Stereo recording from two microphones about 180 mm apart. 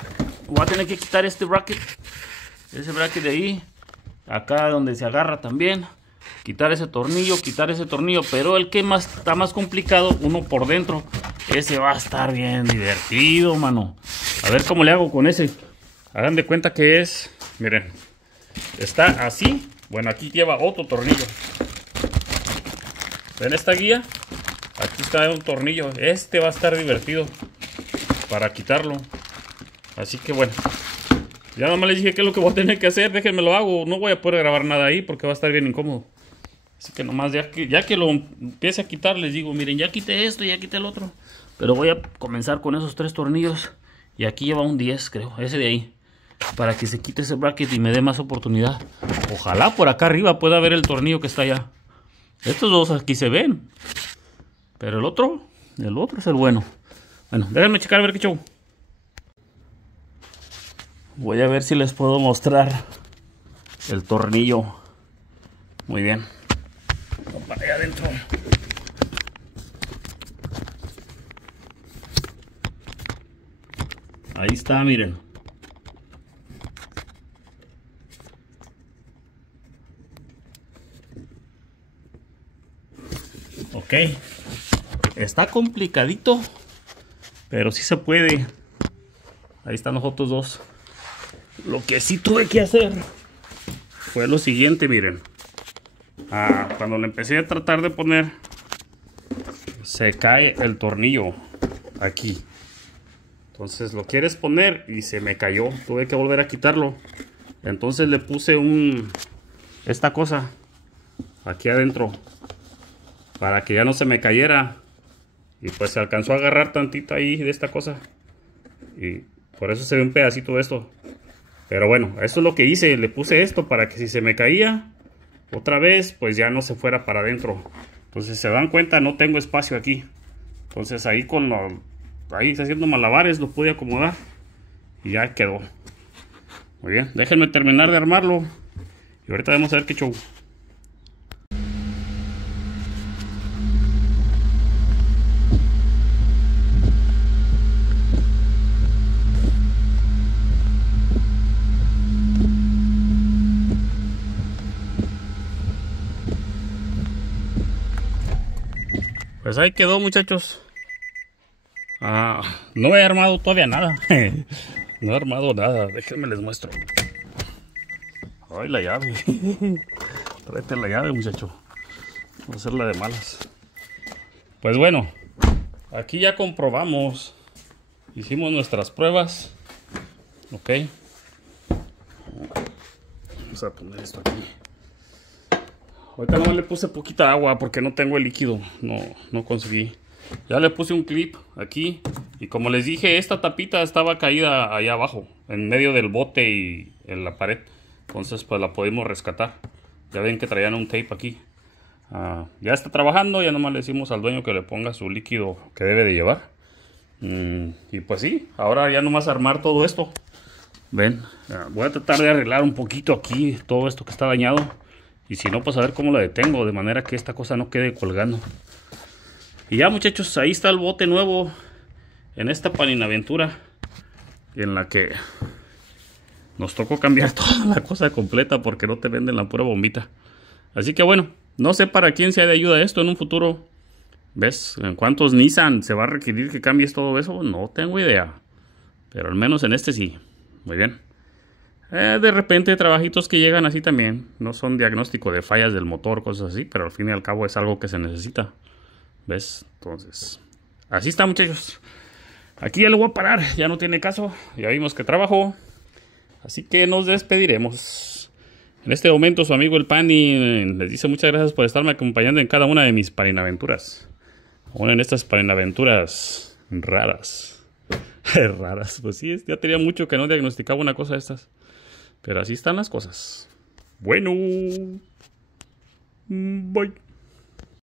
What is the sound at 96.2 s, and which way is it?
Speech, 10° left (ahead or behind).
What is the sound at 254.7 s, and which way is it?
Speech, 10° right (ahead or behind).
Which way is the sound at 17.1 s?
Centre (ahead or behind).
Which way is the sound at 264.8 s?
40° right (ahead or behind).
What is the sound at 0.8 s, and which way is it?
Speech, 5° right (ahead or behind).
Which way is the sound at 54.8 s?
Centre (ahead or behind).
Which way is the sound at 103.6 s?
25° right (ahead or behind).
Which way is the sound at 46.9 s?
25° right (ahead or behind).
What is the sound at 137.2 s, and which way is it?
Speech, 35° right (ahead or behind).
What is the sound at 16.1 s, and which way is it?
Speech, centre (ahead or behind).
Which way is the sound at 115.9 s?
10° right (ahead or behind).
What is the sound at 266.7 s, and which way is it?
Speech, 20° right (ahead or behind).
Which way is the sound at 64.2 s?
30° right (ahead or behind).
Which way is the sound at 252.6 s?
15° right (ahead or behind).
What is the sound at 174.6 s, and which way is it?
Speech, 45° right (ahead or behind).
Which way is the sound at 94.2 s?
35° right (ahead or behind).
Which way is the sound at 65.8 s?
20° right (ahead or behind).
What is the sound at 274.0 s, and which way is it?
Speech, 10° right (ahead or behind).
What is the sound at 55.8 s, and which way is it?
Speech, 15° right (ahead or behind).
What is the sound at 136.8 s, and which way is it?
Speech, 20° right (ahead or behind).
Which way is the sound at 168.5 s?
5° right (ahead or behind).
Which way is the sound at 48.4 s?
25° right (ahead or behind).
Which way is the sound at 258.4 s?
50° right (ahead or behind).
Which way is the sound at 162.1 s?
30° right (ahead or behind).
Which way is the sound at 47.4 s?
5° right (ahead or behind).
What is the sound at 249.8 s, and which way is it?
Speech, 20° right (ahead or behind).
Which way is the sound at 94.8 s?
20° right (ahead or behind).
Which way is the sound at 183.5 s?
20° right (ahead or behind).